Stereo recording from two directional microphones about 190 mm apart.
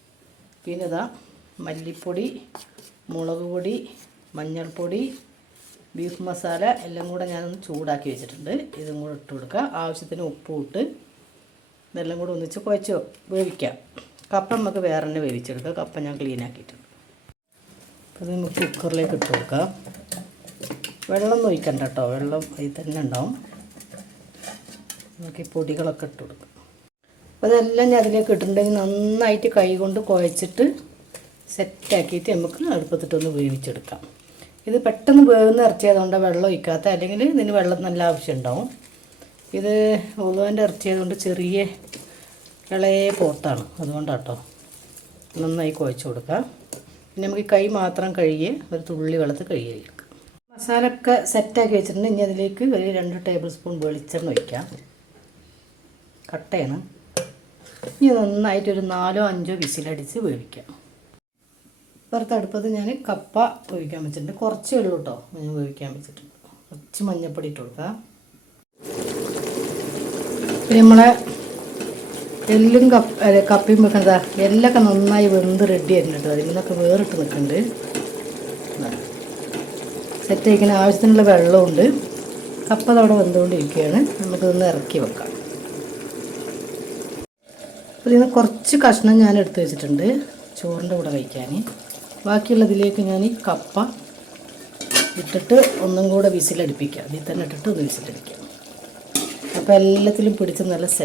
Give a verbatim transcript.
പിന്നെ ഇതാ മല്ലിപ്പൊടി, മുളക് പൊടി, മഞ്ഞൾപ്പൊടി, ബീഫ് മസാല എല്ലാം കൂടെ ഞാനൊന്ന് ചൂടാക്കി വെച്ചിട്ടുണ്ട്. ഇതും കൂടെ ഇട്ട് കൊടുക്കുക. ആവശ്യത്തിന് ഉപ്പും ഇട്ട് ഇതെല്ലാം കൂടെ ഒന്നിച്ച് കുഴച്ച് വേവിക്കാം. കപ്പ നമുക്ക് വേറെ തന്നെ വേവിച്ചെടുക്കാം. കപ്പ ഞാൻ ക്ലീൻ ആക്കിയിട്ടുണ്ട്. അപ്പോൾ ഇത് നമുക്ക് കുക്കറിലേക്ക് ഇട്ട് കൊടുക്കാം. വെള്ളം ഒഴിക്കണ്ട കേട്ടോ, വെള്ളം അതിൽ തന്നെ ഉണ്ടാവും. നമുക്ക് ഈ പൊടികളൊക്കെ ഇട്ട് കൊടുക്കാം. അപ്പോൾ അതെല്ലാം ഞാൻ അതിലേക്ക് ഇട്ടിട്ടുണ്ടെങ്കിൽ നന്നായിട്ട് കൈ കൊണ്ട് കുഴച്ചിട്ട് സെറ്റാക്കിയിട്ട് നമുക്ക് അടുപ്പത്തിട്ടൊന്ന് വേവിച്ചെടുക്കാം. ഇത് പെട്ടെന്ന് വേവുന്ന ഇറച്ചിയായതുകൊണ്ട് വെള്ളം ഒഴിക്കാത്ത, അല്ലെങ്കിൽ ഇതിന് വെള്ളം നല്ല ആവശ്യം ഉണ്ടാവും. ഇത് ഉളുവൻ്റെ ഇറച്ചിയായതുകൊണ്ട് ചെറിയ ഇളയ പോത്താണ്, അതുകൊണ്ടാട്ടോ. നന്നായി കുഴച്ച് കൊടുക്കാം. പിന്നെ നമുക്ക് കൈ മാത്രം കഴുകി ഒരു തുള്ളി വെള്ളത്തിൽ കഴുകിയെടുക്കാം. മസാലയൊക്കെ സെറ്റാക്കി വെച്ചിട്ടുണ്ട്. ഇനി അതിലേക്ക് ഒരു രണ്ട് ടേബിൾ സ്പൂൺ വെളിച്ചെണ്ണ ഒഴിക്കാം. കട്ടയാണ്. ഇനി നന്നായിട്ടൊരു നാലോ അഞ്ചോ വിസിലടിച്ച് വേവിക്കാം. പുറത്ത് അടുപ്പത്ത് ഞാൻ കപ്പ വേവിക്കാൻ വെച്ചിട്ടുണ്ട്. കുറച്ചേ ഉള്ളൂ കേട്ടോ ഞാൻ വേവിക്കാൻ വെച്ചിട്ടുണ്ട്. കുറച്ച് മഞ്ഞൾപ്പൊടി ഇട്ട് കൊടുക്കാം. പിന്നെ നമ്മളെ എല്ലും കപ്പ കപ്പയും വെക്കുന്നതാ എല്ലൊക്കെ നന്നായി വെന്ത് റെഡി ആയിട്ടുണ്ട്. അതിൽ നിന്നൊക്കെ വേറിട്ട് നിൽക്കുന്നുണ്ട്. സെറ്റ് ആയിക്കുന്ന ആവശ്യത്തിനുള്ള വെള്ളമുണ്ട്. കപ്പ അവിടെ വെന്തുകൊണ്ടിരിക്കുകയാണ്. നമുക്കിതൊന്ന് ഇറക്കി വെക്കാം. അപ്പോൾ ഇതിന് കുറച്ച് കഷ്ണം ഞാൻ എടുത്ത് വെച്ചിട്ടുണ്ട് ചോറിൻ്റെ കൂടെ കഴിക്കാൻ. ബാക്കിയുള്ളതിലേക്ക് ഞാൻ ഈ കപ്പ ഇട്ടിട്ട് ഒന്നും കൂടെ വിസിലടിപ്പിക്കാം. ഇതിൽ തന്നെ ഇട്ടിട്ട് ഒന്ന് വിസിലടിക്കാം. അപ്പോൾ എല്ലാത്തിലും പിടിച്ച് നല്ല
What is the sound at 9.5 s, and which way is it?
Speech, 5° right (ahead or behind).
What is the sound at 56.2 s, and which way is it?
Speech, 15° right (ahead or behind).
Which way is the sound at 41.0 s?
Centre (ahead or behind).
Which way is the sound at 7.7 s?
25° right (ahead or behind).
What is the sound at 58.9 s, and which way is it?
A woman's voice, 5° right (ahead or behind).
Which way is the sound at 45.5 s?
5° right (ahead or behind).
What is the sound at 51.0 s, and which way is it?
A woman's voice, 15° right (ahead or behind).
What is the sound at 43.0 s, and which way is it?
A woman's voice, centre (ahead or behind).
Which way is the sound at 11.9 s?
Centre (ahead or behind).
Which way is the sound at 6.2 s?
15° right (ahead or behind).